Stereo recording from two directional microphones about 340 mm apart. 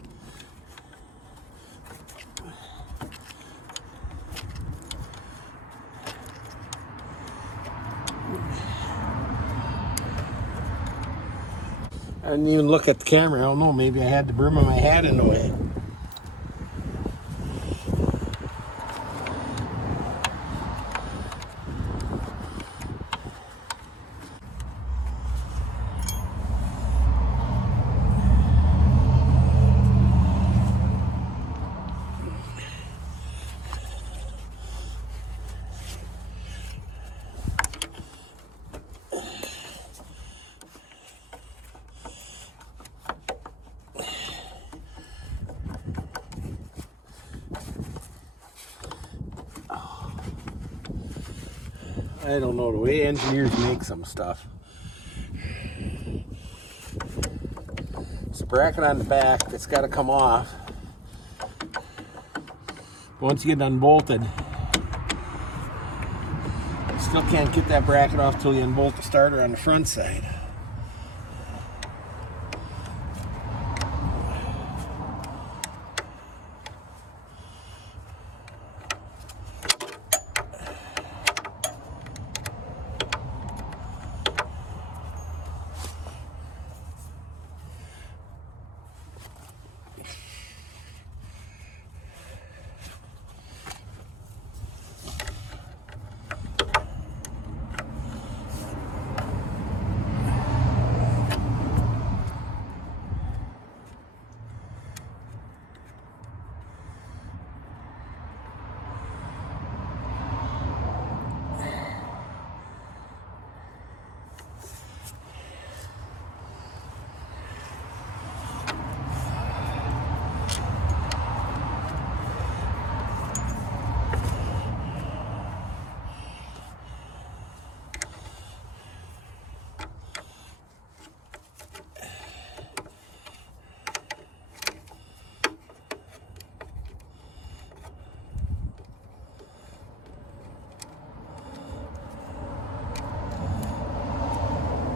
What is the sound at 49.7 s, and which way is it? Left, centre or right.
Horse, centre.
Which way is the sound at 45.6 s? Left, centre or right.
Centre.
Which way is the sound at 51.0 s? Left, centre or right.
Centre.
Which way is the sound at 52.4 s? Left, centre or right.
Centre.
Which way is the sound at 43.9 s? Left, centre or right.
Centre.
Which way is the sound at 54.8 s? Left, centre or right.
Centre.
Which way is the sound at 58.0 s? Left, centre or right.
Centre.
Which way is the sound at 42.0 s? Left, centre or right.
Centre.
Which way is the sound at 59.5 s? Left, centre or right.
Centre.